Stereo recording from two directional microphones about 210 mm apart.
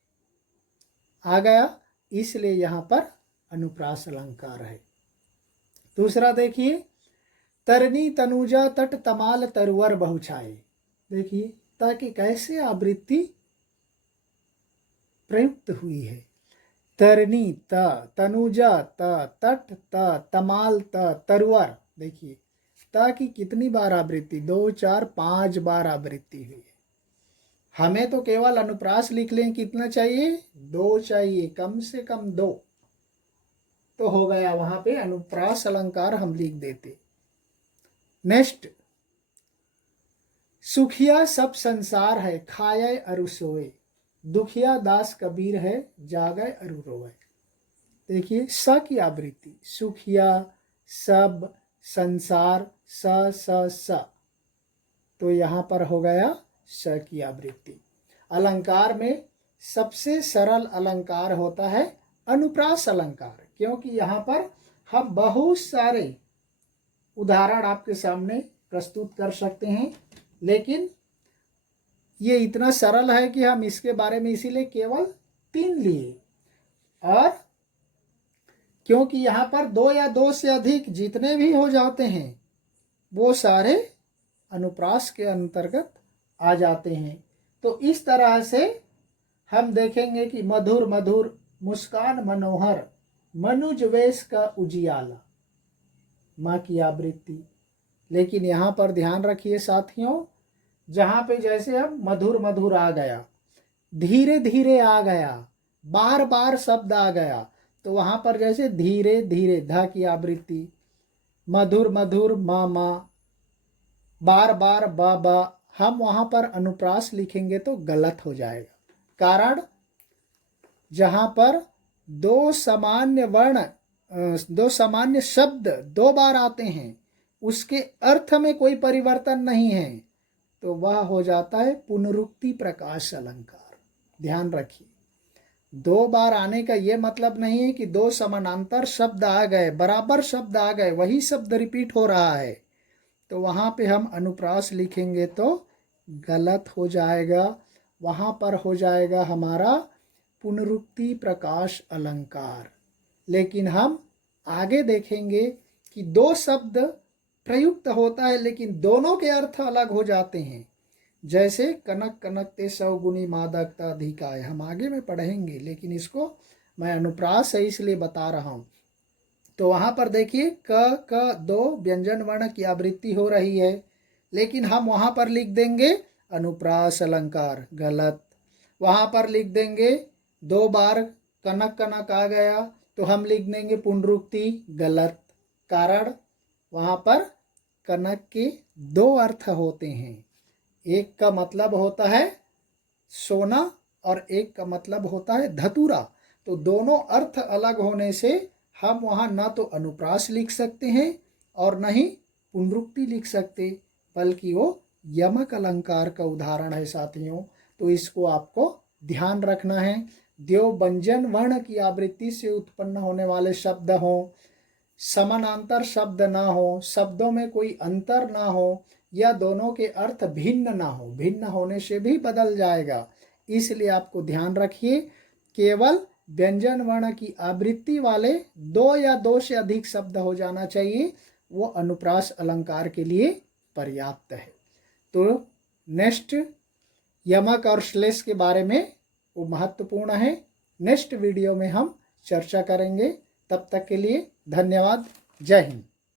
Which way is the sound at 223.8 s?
55° right (ahead or behind).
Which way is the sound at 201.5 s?
55° right (ahead or behind).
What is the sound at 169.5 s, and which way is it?
Speech, 55° right (ahead or behind).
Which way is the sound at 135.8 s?
60° right (ahead or behind).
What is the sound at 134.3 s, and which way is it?
Speech, 55° right (ahead or behind).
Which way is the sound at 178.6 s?
55° right (ahead or behind).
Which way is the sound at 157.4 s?
55° right (ahead or behind).